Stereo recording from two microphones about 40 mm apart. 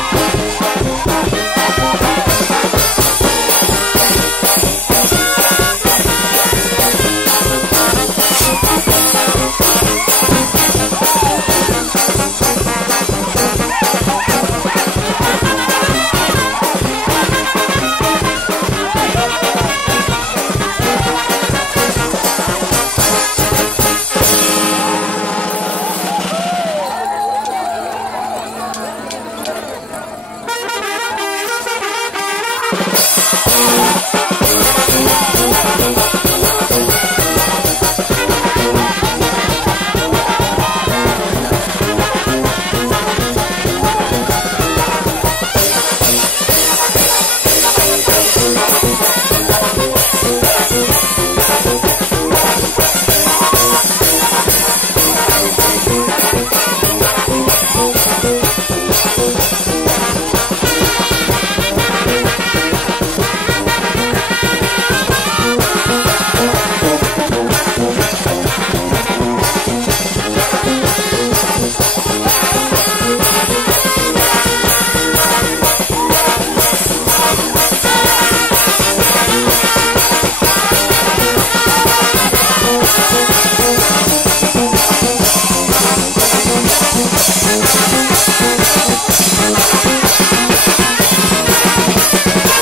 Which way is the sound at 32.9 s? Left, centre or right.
Left.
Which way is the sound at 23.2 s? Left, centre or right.
Left.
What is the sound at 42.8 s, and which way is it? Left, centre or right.
Music, centre.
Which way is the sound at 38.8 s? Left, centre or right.
Right.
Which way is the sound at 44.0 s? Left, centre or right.
Left.